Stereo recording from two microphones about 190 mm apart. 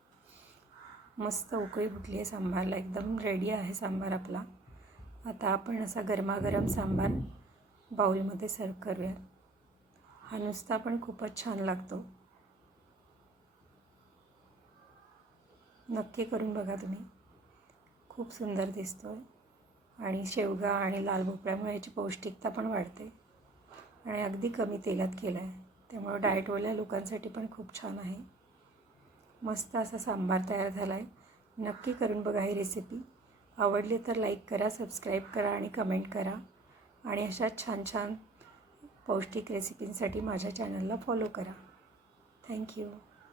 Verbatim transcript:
मस्त उकळी फुटली आहे सांबारला, एकदम रेडी आहे सांबार आपला। आता आपण असा गरमागरम सांबार बाउलमध्ये सर्व करूया। हा नुसता पण खूपच छान लागतो, नक्की करून बघा तुम्ही, खूप सुंदर दिसतोय आणि शेवगा आणि लाल भोपळ्यामुळे याची पौष्टिकता पण वाढते आणि अगदी कमी तेलात केला आहे, त्यामुळे डाएटवाल्या लोकांसाठी पण खूप छान आहे। मस्त असा सांबार तयार झाला आहे, नक्की करून बघा ही रेसिपी। आवडली तर लाईक करा, सबस्क्राईब करा आणि कमेंट करा आणि अशा छान छान पौष्टिक रेसिपींसाठी माझ्या चॅनलला फॉलो करा। थँक्यू।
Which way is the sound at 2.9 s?
65° right (ahead or behind).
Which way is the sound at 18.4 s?
60° right (ahead or behind).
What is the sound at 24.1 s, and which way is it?
A woman's voice, 70° right (ahead or behind).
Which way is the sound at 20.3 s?
75° right (ahead or behind).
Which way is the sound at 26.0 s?
80° right.